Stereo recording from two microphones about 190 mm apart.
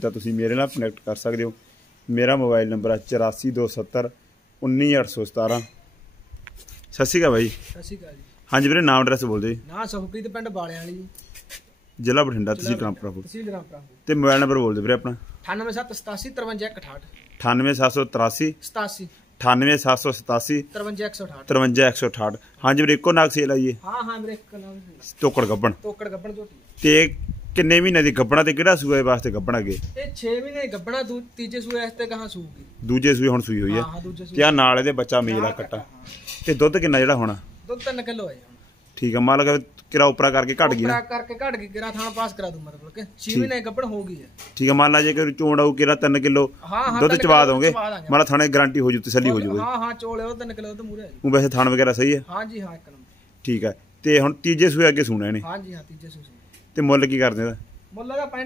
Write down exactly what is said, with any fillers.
ਤਾਂ ਤੁਸੀਂ ਮੇਰੇ ਨਾਲ ਕਨੈਕਟ ਕਰ ਸਕਦੇ ਹੋ। ਮੇਰਾ ਮੋਬਾਈਲ ਨੰਬਰ ਹੈ ਚੁਰਾਸੀ ਦੋ ਸੱਤਰ ਉੱਨੀ ਅੱਠ ਸੌ ਸਤਾਰਾਂ। ਸਤਿ ਸ਼੍ਰੀ ਅਕਾਲ ਬਾਈ। ਸਤਿ ਸ਼੍ਰੀ ਅਕਾਲ ਜੀ। ਹਾਂਜੀ ਵੀਰੇ, ਨਾਮ ਐਡਰੈਸ ਬੋਲ ਦਿਓ ਜੀ। ਨਾਮ ਸੁਖਪ੍ਰੀਤ, ਪਿੰਡ ਬਾਲਿਆਂ ਵਾਲੀ ਜੀ, ਜ਼ਿਲ੍ਹਾ ਬਠਿੰਡਾ, ਤਹਿਸੀਲ ਰਾਮਪੁਰਾ। ਤਹਿਸੀਲ ਰਾਮਪੁਰਾ। ਤੇ ਮੋਬਾਈਲ ਨੰਬਰ ਬੋਲ ਦਿਓ ਵੀਰੇ ਆਪਣਾ। ਅਠਾਨਵੇਂ ਸੱਤ ਸਤਾਸੀ ਤਰਵੰਜਾ ਇੱਕ ਅਠਾਹਠ। ਅਠਾਨਵੇਂ ਸੱਤ ਸੌ ਤਰਾਸੀ ਸਤਾਸੀ ਅਠਾਨਵੇਂ ਸੱਤ ਸੌ ਸਤਾਸੀ ਤਰਵੰਜਾ ਇੱਕ ਸੌ ਅਠਾਹਠ ਤਰਵੰਜਾ ਇੱਕ ਸੌ ਅਠਾਹਠ। ਹਾਂਜੀ ਵੀਰੇ, ਇੱਕੋ ਨਾਗ ਸੇਲ ਆਈਏ? ਹਾਂ ਹਾਂ ਵੀਰੇ, ਇੱਕ ਨਾਗ ਤੋਕੜ ਗੱਬਣ। ਤੋਕੜ ਗੱਬਣ ਝੋਟੀ। ਤੇ ਕਿੰਨੇ ਮਹੀਨੇ ਦੀ ਗੱਬਣਾ ਤੇ ਕਿਹੜਾ ਸੂਆ ਵਾਸਤੇ ਗੱਬਣ ਅੱਗੇ? ਇਹ ਛੇ ਮਹੀਨੇ ਗੱਬਣਾ, ਤੀਜੇ ਸੂਏ ਵਾਸਤੇ ਕਹਾਂ ਸੂਗੀ। ਦੂਜੇ ਸੂਏ ਹੁਣ ਸੂਈ ਹੋਈ ਹੈ। ਤੇ ਆ ਨਾਲ ਇਹਦੇ ਬੱਚਾ ਮੇਲ ਆ ਕੱਟਾ। ਤੇ ਦੁੱਧ ਕਿੰਨਾ ਜਿਹੜਾ ਹੋਣਾ? ਦੁੱਧ ਤਿੰਨ ਕਿਲੋ ਹੈ। ਠੀਕ ਹੈ, ਮੰਨ ਲਓ ਕਿਰਾ ਉਪਰਾ ਕਰਕੇ ਘਟ ਗਈ ਨਾ? ਕਰਕੇ ਘਟ ਗਈ, ਕਿਰਾ ਥਾਣਾ ਪਾਸ ਕਰਾ ਦੂੰ ਮਤਲਬ ਕਿ ਛੇ ਮਹੀਨੇ ਗੱਬਣ ਹੋ ਗਈ ਹੈ। ਠੀਕ ਹੈ, ਮੰਨ ਲਾ ਜੇ ਕਿ ਚੋਣ ਆਊ ਕਿਰਾ ਤਿੰਨ ਕਿਲੋ ਦੁੱਧ ਚਵਾ ਦੋਗੇ, ਮਾੜਾ ਥਾਣੇ ਗਾਰੰਟੀ ਹੋ ਜੂ, ਤਸੱਲੀ ਹੋ ਜੂਗੀ। ਹਾਂ ਹਾਂ, ਚੋਲੇ ਉਹ ਤਿੰਨ ਕਿਲੋ ਦੁੱਧ ਮੂਰੇ ਹੈ। ਵੈਸੇ ਥਾਣ ਵਗੈਰਾ ਸਹੀ ਹੈ? ਹਾਂਜੀ ਹਾਂ, ਇੱਕ ਨੰਬਰ। ਠੀਕ ਹੈ, ਤੇ ਹੁਣ ਤੀਜੇ ਸੂਏ ਅੱਗੇ ਸੂਣਾ ਇਹਨੇ? ਹਾਂਜੀ ਹਾਂ, ਤੀਜੇ ਸੂਏ। ਤੇ ਮੁੱਲ ਕੀ ਕਰਦੇ ਇਹਦਾ? ਮੁੱਲ ਦਾ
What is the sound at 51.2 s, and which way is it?
A man's voice, 15° left (ahead or behind).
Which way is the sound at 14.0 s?
10° left (ahead or behind).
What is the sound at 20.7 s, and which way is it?
Speech, centre (ahead or behind).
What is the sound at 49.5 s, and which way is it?
A man's voice, centre (ahead or behind).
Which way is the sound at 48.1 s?
15° left (ahead or behind).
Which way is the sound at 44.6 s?
15° left (ahead or behind).